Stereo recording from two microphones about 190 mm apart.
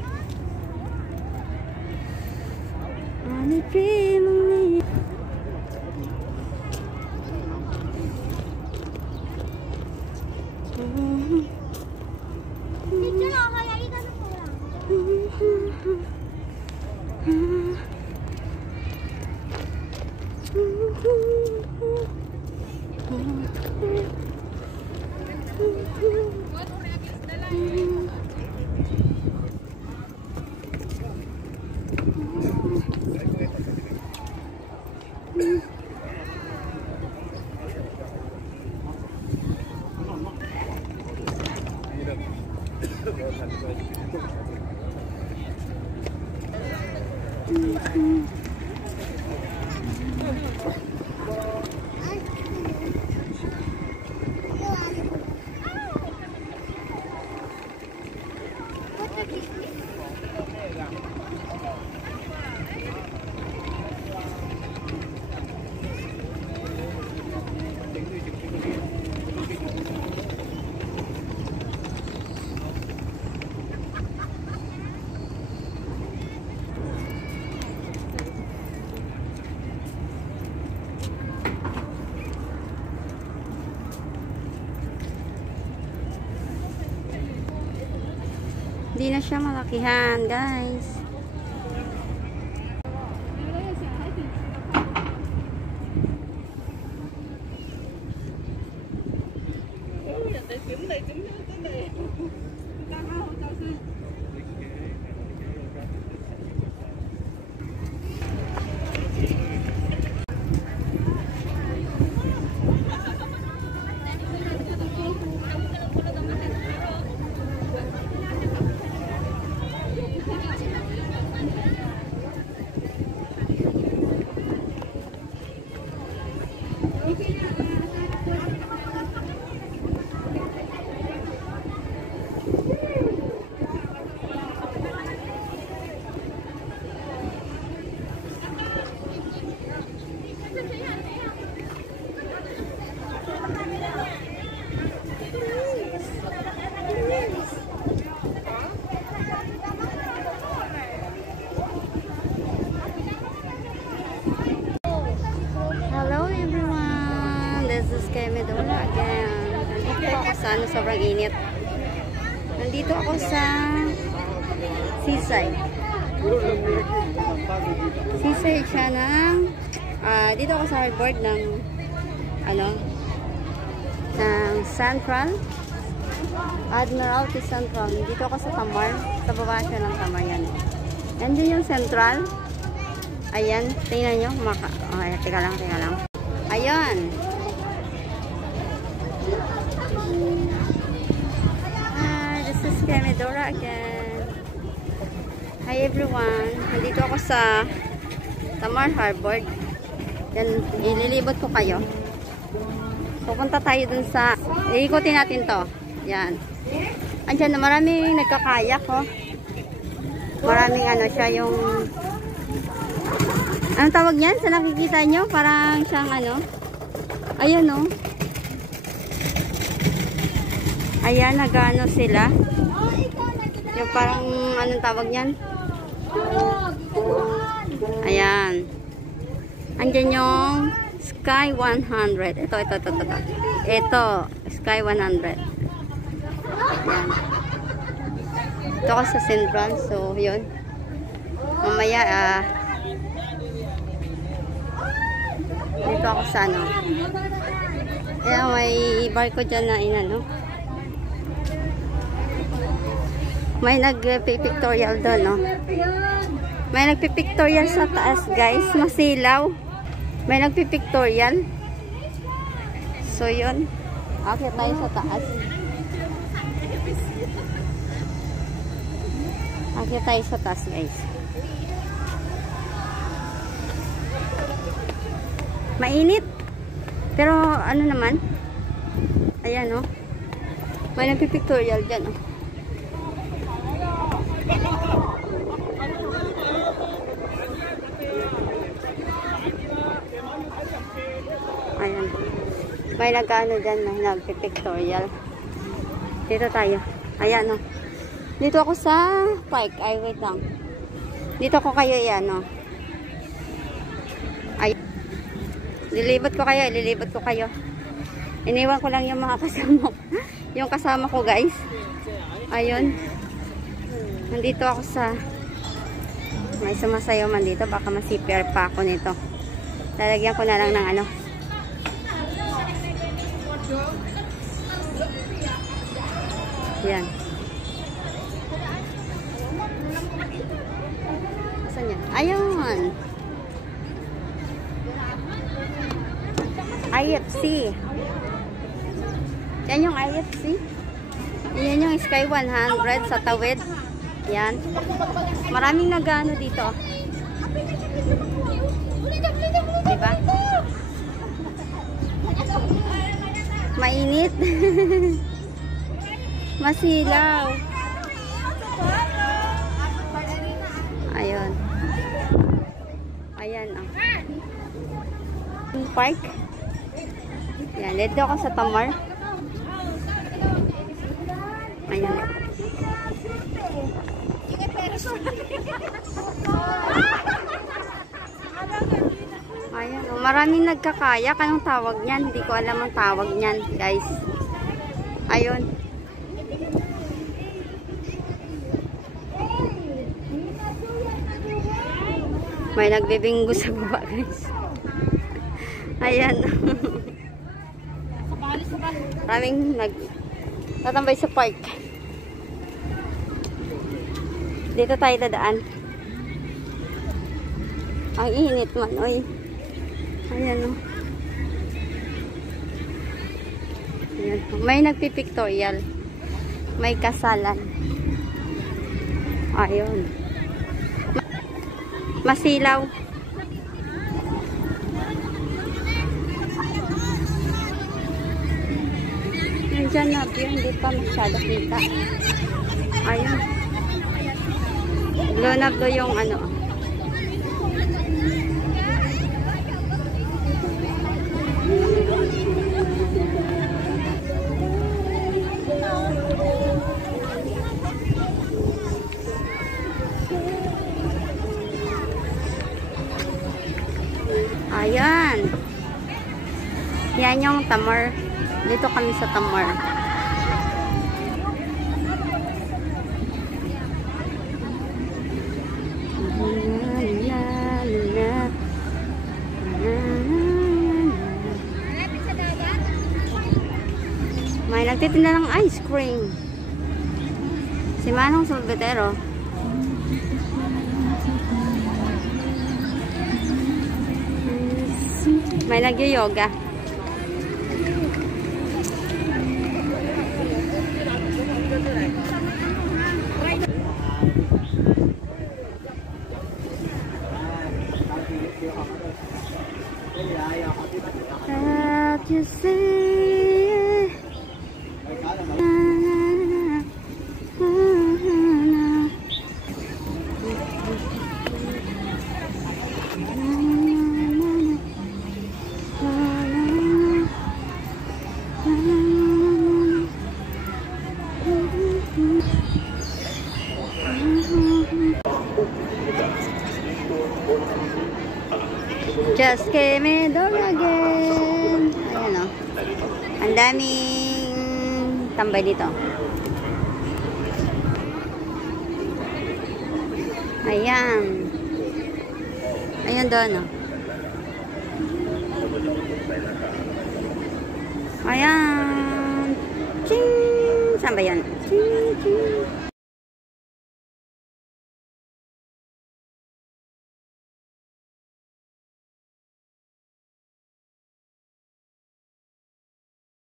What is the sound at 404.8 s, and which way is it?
Speech, 5° right (ahead or behind).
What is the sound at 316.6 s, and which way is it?
Speech, 15° right (ahead or behind).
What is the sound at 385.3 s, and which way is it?
Speech, 5° left (ahead or behind).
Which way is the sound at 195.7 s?
5° left (ahead or behind).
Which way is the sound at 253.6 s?
15° right (ahead or behind).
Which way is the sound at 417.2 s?
15° right (ahead or behind).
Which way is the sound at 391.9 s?
30° right (ahead or behind).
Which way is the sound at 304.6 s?
5° left (ahead or behind).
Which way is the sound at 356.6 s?
20° right (ahead or behind).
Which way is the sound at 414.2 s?
Centre (ahead or behind).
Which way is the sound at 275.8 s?
10° right (ahead or behind).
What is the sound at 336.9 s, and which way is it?
A woman's voice, 10° right (ahead or behind).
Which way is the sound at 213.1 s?
50° left (ahead or behind).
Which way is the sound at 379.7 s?
5° left (ahead or behind).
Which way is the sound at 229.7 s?
10° right (ahead or behind).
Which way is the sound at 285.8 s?
15° left (ahead or behind).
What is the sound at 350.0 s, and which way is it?
Speech, 10° left (ahead or behind).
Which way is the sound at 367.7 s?
5° left (ahead or behind).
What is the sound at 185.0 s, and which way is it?
Speech, 15° right (ahead or behind).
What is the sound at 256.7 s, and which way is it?
Speech, centre (ahead or behind).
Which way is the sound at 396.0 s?
5° right (ahead or behind).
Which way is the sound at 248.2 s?
20° right (ahead or behind).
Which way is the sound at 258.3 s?
15° right (ahead or behind).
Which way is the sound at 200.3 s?
20° right (ahead or behind).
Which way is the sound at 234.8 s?
5° right (ahead or behind).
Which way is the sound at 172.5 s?
35° right (ahead or behind).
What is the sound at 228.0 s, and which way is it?
Speech, 5° right (ahead or behind).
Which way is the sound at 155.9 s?
5° left (ahead or behind).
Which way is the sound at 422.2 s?
5° right (ahead or behind).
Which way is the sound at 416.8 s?
Centre (ahead or behind).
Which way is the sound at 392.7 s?
Centre (ahead or behind).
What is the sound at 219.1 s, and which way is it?
Vehicle, 60° right (ahead or behind).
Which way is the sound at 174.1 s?
15° right (ahead or behind).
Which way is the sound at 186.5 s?
5° left (ahead or behind).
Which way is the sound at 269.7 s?
20° right (ahead or behind).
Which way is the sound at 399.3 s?
Centre (ahead or behind).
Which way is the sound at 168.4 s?
45° right (ahead or behind).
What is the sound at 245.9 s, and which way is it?
Speech, 10° right (ahead or behind).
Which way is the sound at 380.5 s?
Centre (ahead or behind).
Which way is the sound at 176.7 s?
20° left (ahead or behind).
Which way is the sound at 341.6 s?
Centre (ahead or behind).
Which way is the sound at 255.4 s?
60° right (ahead or behind).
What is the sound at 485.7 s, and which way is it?
Speech, 5° right (ahead or behind).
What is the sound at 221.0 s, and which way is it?
Speech, 10° right (ahead or behind).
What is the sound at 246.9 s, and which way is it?
Chatter, 55° right (ahead or behind).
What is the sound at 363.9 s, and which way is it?
Children playing, 60° right (ahead or behind).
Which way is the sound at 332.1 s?
Centre (ahead or behind).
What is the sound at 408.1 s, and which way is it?
Speech, 20° right (ahead or behind).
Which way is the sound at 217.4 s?
25° right (ahead or behind).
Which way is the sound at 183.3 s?
5° left (ahead or behind).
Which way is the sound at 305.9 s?
5° right (ahead or behind).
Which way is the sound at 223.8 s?
Centre (ahead or behind).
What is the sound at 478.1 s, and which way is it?
Speech, 5° right (ahead or behind).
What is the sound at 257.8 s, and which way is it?
A child's voice, 25° right (ahead or behind).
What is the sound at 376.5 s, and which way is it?
Run, 20° left (ahead or behind).